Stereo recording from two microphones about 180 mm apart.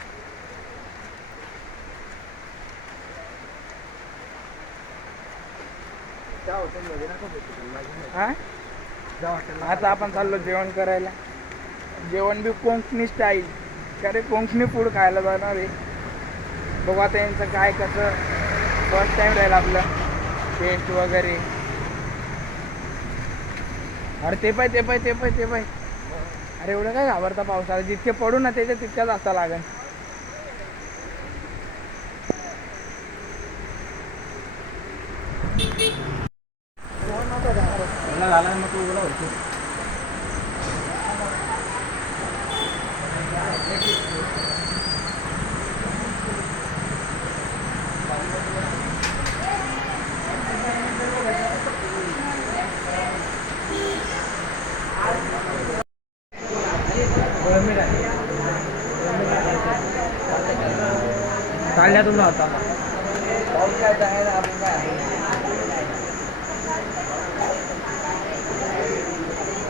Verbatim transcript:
आता आपण चाललो जेवण करायला. जेवण बी कोकणी स्टाईल, कारण कोकणी फूड खायला जाणार आहे. बघू आता यांचं काय कसं फर्स्ट टाइम राहील आपलं टेस्ट वगैरे. अरे ते पाय ते पाय ते पाय ते पाय अरे एवढं काय घाबरता पावसाला, जितके पडू ना त्याच्या तितक्याच असता लागेल. झाला मग तू बोला होतो काढल्या तुला होता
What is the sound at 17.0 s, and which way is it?
Speech, 15° right (ahead or behind).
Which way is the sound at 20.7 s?
20° right (ahead or behind).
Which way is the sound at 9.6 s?
15° right (ahead or behind).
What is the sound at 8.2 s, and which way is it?
Speech, 20° right (ahead or behind).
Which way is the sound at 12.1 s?
25° right (ahead or behind).